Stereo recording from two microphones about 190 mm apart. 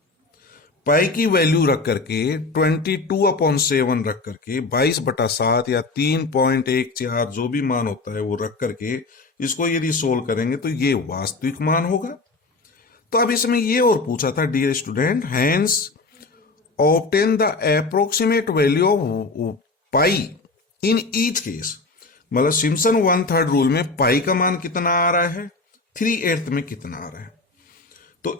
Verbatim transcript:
पाई की वैल्यू रख करके बाईस अपॉन सेवन रख करके बाईस बटा सात या तीन पॉइंट एक चार जो भी मान होता है वो रख करके इसको यदि सोल्व करेंगे तो ये वास्तविक मान होगा। तो अब इसमें ये और पूछा था dear student, hence obtain the approximate value of pi in each case. मतलब सिम्पसन वन थर्ड रूल में पाई का मान कितना आ रहा है, थ्री एट्थ में कितना आ रहा है। तो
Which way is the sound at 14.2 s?
50° left (ahead or behind).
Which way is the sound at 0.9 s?
50° left (ahead or behind).